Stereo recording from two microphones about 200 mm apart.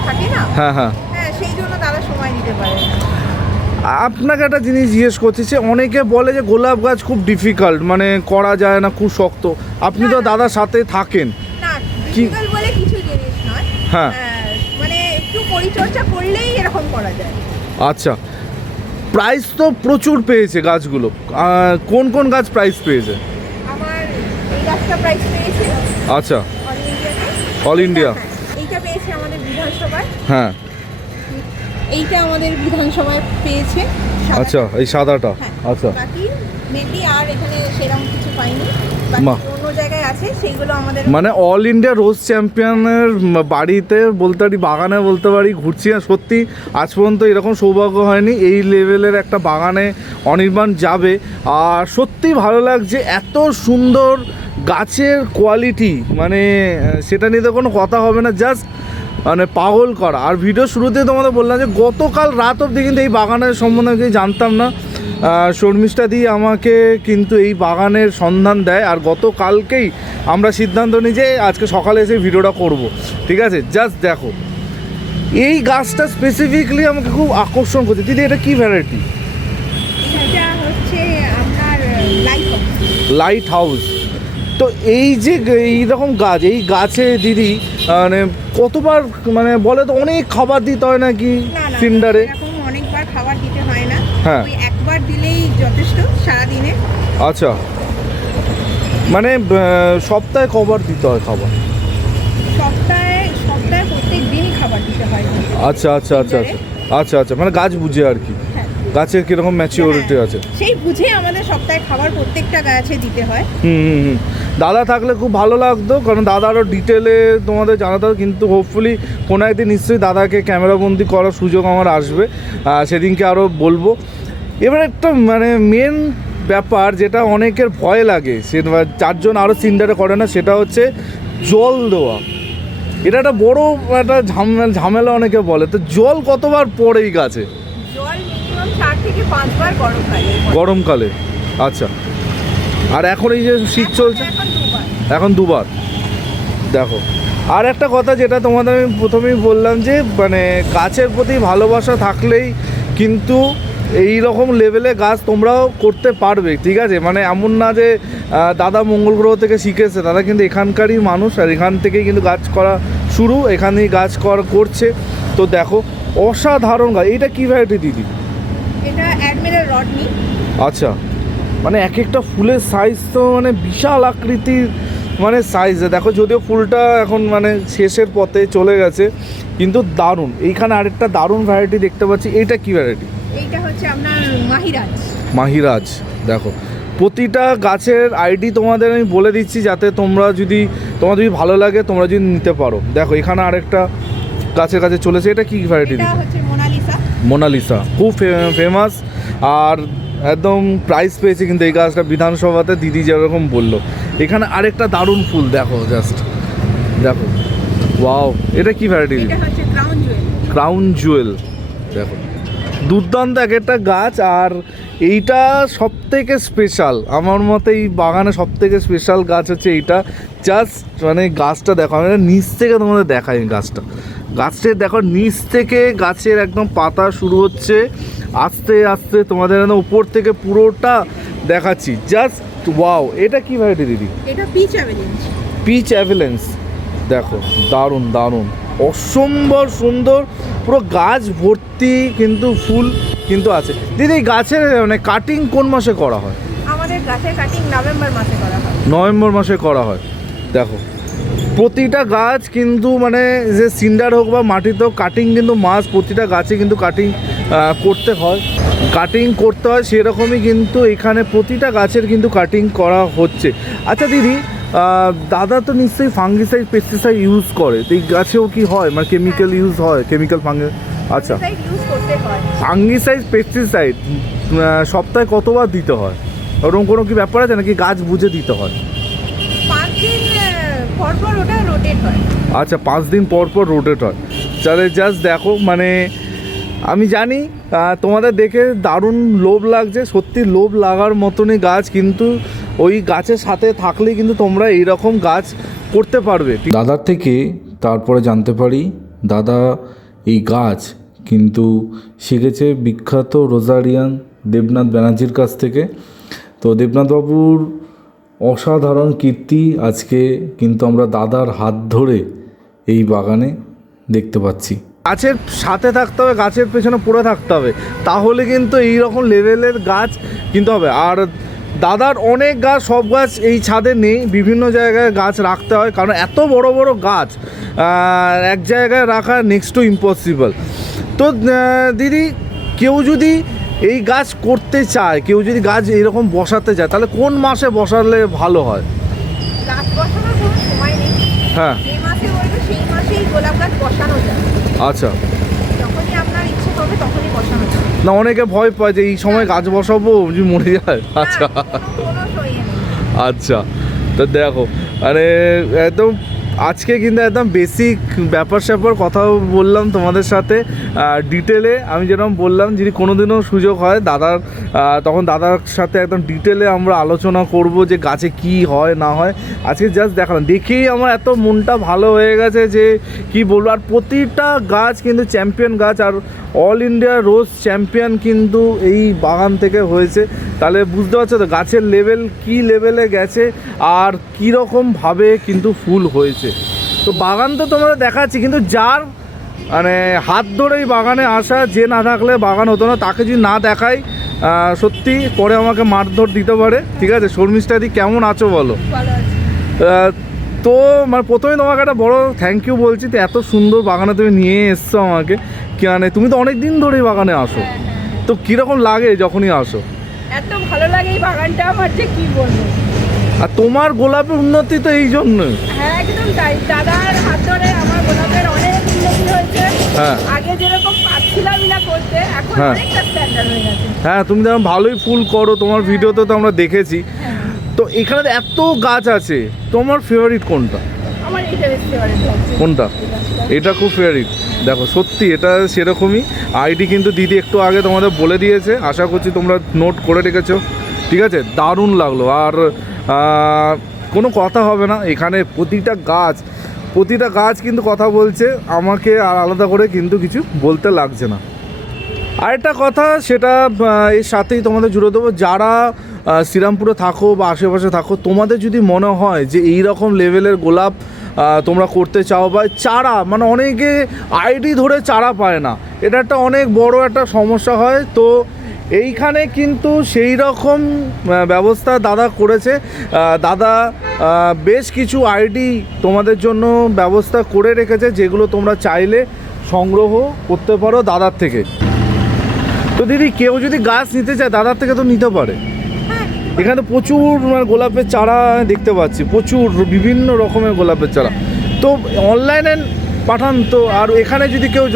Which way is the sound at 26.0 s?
Centre (ahead or behind).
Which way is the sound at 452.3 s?
5° left (ahead or behind).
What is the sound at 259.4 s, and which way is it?
Speech, 5° left (ahead or behind).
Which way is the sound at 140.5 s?
Centre (ahead or behind).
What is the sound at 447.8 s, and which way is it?
Speech, 15° left (ahead or behind).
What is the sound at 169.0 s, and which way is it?
Vehicle, 40° left (ahead or behind).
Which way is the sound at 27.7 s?
5° left (ahead or behind).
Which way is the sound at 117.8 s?
5° right (ahead or behind).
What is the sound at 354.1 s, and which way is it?
Speech, centre (ahead or behind).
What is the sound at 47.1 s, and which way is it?
Speech, centre (ahead or behind).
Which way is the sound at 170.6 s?
Centre (ahead or behind).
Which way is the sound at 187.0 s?
Centre (ahead or behind).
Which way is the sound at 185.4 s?
Centre (ahead or behind).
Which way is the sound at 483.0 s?
10° left (ahead or behind).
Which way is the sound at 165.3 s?
Centre (ahead or behind).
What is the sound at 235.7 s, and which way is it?
Speech, centre (ahead or behind).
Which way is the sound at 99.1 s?
Centre (ahead or behind).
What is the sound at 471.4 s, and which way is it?
Speech, centre (ahead or behind).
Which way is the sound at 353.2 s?
Centre (ahead or behind).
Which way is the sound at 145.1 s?
Centre (ahead or behind).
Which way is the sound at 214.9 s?
Centre (ahead or behind).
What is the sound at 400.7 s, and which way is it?
Speech, centre (ahead or behind).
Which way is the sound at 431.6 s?
10° left (ahead or behind).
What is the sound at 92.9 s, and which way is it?
Vehicle, 45° left (ahead or behind).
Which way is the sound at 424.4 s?
Centre (ahead or behind).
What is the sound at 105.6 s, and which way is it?
Speech, centre (ahead or behind).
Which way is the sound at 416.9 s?
55° right (ahead or behind).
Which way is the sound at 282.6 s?
10° left (ahead or behind).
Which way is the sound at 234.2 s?
55° left (ahead or behind).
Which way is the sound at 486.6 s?
5° right (ahead or behind).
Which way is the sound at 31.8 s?
30° left (ahead or behind).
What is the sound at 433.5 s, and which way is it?
Speech, 5° left (ahead or behind).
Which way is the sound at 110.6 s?
40° left (ahead or behind).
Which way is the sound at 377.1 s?
10° left (ahead or behind).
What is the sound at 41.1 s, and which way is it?
Speech, centre (ahead or behind).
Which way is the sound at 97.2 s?
Centre (ahead or behind).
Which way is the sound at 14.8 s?
5° left (ahead or behind).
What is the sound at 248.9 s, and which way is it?
Speech, centre (ahead or behind).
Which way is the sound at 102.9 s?
35° left (ahead or behind).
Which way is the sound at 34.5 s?
Centre (ahead or behind).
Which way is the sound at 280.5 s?
Centre (ahead or behind).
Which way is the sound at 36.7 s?
30° left (ahead or behind).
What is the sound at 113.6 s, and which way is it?
Speech, centre (ahead or behind).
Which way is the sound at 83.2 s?
Centre (ahead or behind).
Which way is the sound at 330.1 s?
Centre (ahead or behind).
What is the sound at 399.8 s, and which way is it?
Speech, 5° left (ahead or behind).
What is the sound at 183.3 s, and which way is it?
Speech, 45° left (ahead or behind).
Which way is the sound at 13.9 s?
Centre (ahead or behind).